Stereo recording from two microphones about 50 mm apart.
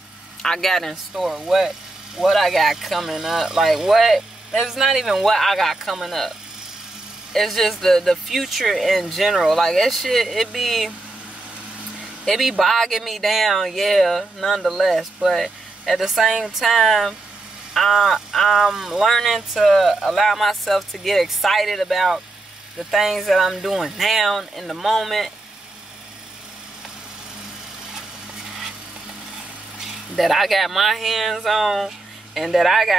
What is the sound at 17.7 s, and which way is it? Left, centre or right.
Crow, centre.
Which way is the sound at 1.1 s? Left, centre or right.
Centre.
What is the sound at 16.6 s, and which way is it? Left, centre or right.
Speech, centre.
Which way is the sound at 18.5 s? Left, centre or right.
Centre.